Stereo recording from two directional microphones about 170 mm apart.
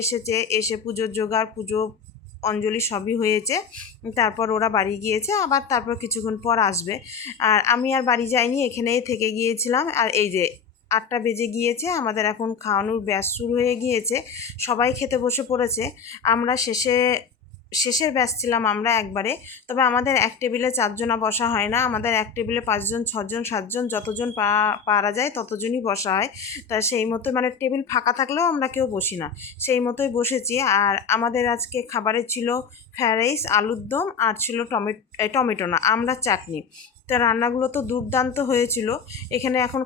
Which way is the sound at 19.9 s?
15° left (ahead or behind).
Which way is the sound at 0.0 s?
15° left (ahead or behind).